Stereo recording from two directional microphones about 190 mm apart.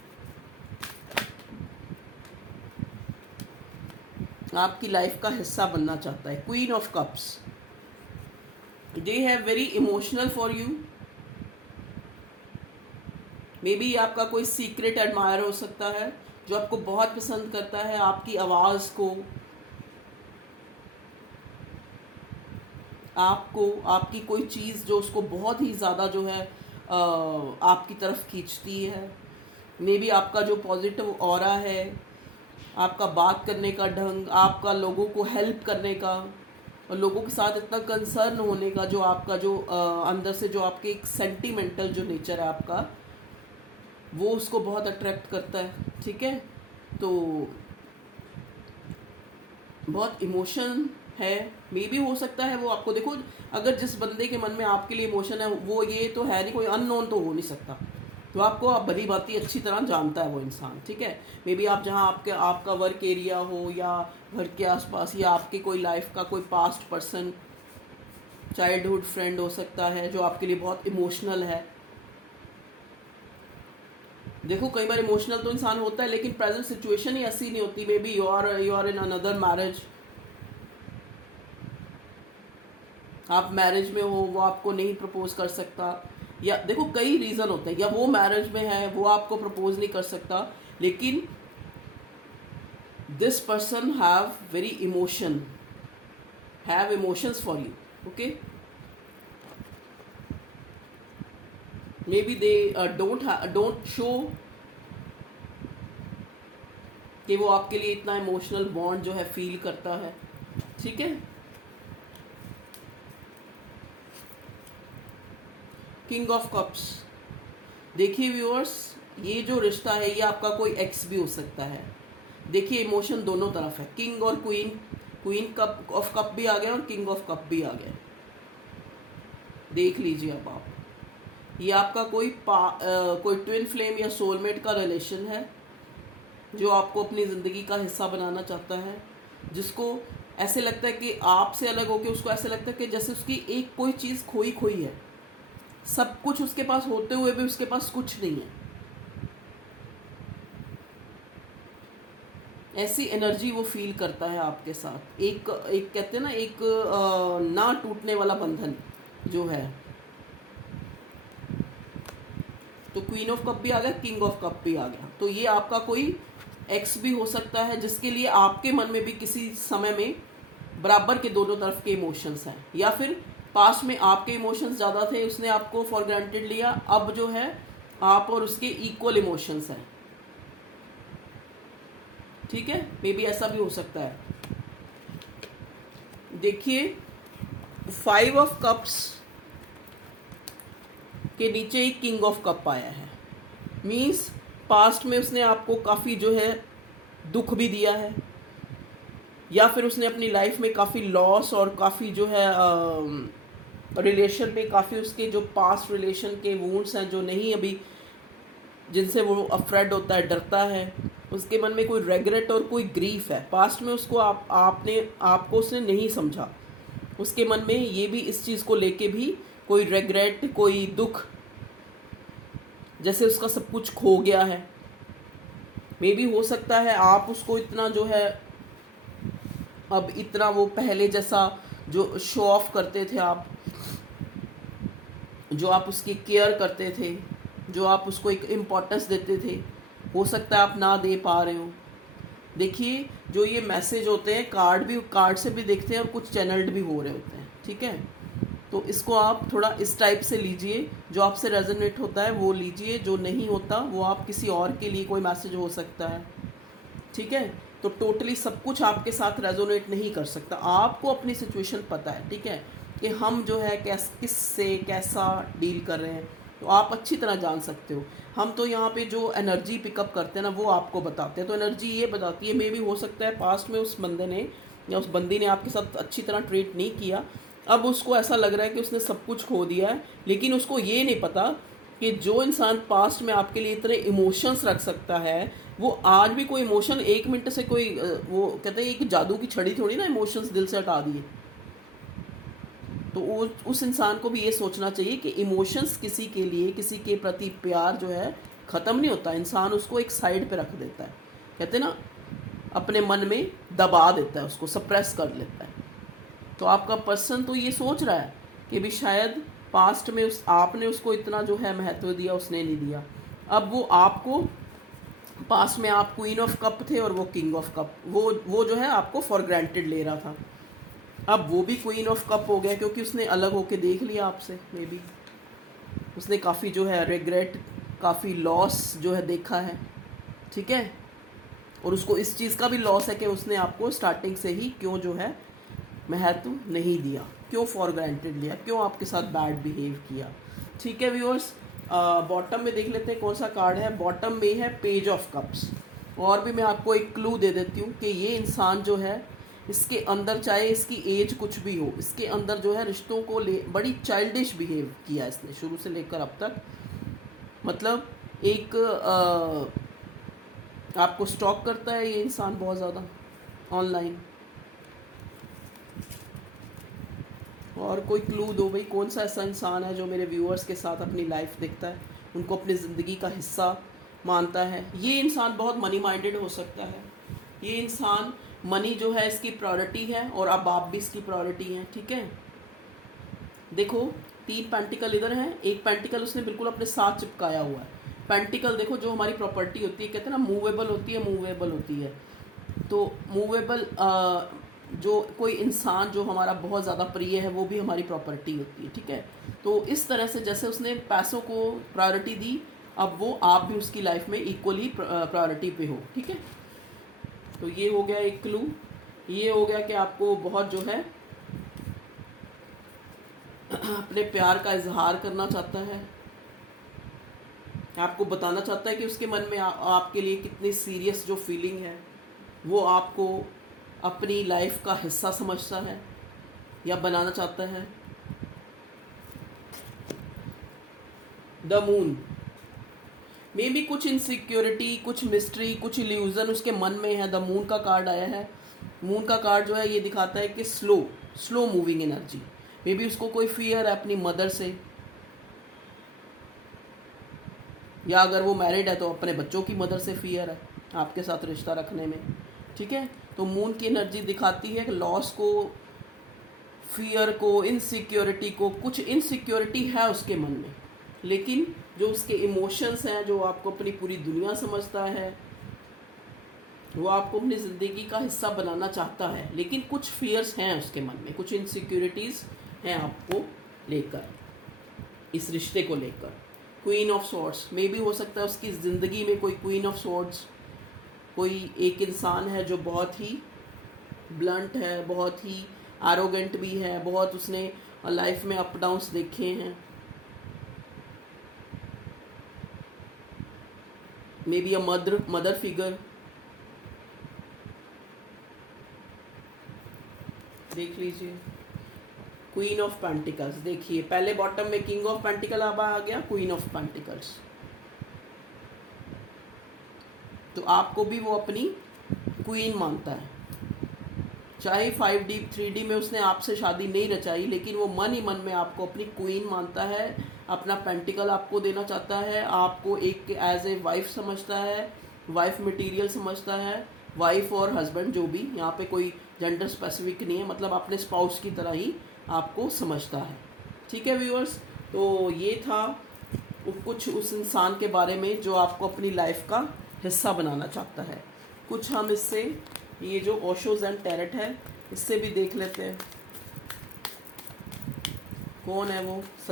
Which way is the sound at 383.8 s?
25° right (ahead or behind).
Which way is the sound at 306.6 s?
20° right (ahead or behind).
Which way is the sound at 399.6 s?
25° right (ahead or behind).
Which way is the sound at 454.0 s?
25° right (ahead or behind).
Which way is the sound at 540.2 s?
10° right (ahead or behind).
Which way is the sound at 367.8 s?
20° right (ahead or behind).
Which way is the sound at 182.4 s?
30° right (ahead or behind).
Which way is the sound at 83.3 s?
25° right (ahead or behind).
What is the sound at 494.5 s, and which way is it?
Speech, 25° right (ahead or behind).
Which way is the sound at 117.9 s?
25° right (ahead or behind).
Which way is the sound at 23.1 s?
25° right (ahead or behind).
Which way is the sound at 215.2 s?
25° right (ahead or behind).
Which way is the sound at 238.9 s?
20° right (ahead or behind).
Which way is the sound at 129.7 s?
25° right (ahead or behind).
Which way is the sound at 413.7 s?
25° right (ahead or behind).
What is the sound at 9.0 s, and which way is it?
Speech, 30° right (ahead or behind).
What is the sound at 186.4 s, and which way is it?
Speech, 25° right (ahead or behind).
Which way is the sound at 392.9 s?
25° right (ahead or behind).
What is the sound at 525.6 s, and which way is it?
Speech, 25° right (ahead or behind).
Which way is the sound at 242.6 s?
20° right (ahead or behind).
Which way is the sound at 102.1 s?
30° right (ahead or behind).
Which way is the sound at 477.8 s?
25° right (ahead or behind).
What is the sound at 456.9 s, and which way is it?
Speech, 25° right (ahead or behind).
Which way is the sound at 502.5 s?
25° right (ahead or behind).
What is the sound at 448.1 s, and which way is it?
Speech, 25° right (ahead or behind).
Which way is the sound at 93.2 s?
30° right (ahead or behind).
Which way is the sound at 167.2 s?
25° right (ahead or behind).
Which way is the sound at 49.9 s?
25° right (ahead or behind).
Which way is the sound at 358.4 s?
20° right (ahead or behind).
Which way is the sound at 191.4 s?
25° right (ahead or behind).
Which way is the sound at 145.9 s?
25° right (ahead or behind).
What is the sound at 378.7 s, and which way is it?
A woman's voice, 25° right (ahead or behind).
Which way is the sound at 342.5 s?
20° right (ahead or behind).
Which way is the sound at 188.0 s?
15° right (ahead or behind).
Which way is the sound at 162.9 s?
25° right (ahead or behind).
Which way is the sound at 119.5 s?
25° right (ahead or behind).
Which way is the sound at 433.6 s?
25° right (ahead or behind).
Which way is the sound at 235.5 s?
20° right (ahead or behind).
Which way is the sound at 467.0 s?
25° right (ahead or behind).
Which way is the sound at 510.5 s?
20° right (ahead or behind).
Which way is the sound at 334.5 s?
15° right (ahead or behind).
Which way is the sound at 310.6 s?
20° right (ahead or behind).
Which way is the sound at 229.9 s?
20° right (ahead or behind).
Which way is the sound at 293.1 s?
20° right (ahead or behind).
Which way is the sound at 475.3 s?
30° right (ahead or behind).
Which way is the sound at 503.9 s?
25° right (ahead or behind).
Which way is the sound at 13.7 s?
30° right (ahead or behind).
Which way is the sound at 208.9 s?
25° right (ahead or behind).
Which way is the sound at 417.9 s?
25° right (ahead or behind).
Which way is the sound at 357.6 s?
20° right (ahead or behind).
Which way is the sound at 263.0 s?
20° right (ahead or behind).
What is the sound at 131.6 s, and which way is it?
Speech, 30° right (ahead or behind).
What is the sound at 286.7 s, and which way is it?
Speech, 25° right (ahead or behind).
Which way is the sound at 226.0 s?
25° right (ahead or behind).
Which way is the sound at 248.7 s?
20° right (ahead or behind).